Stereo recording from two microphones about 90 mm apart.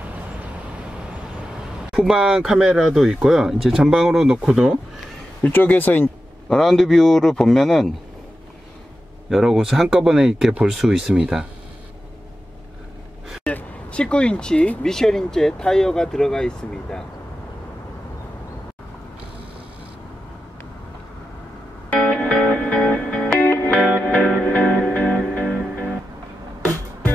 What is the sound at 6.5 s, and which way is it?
Speech, 5° left (ahead or behind).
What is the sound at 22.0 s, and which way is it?
Music, 10° left (ahead or behind).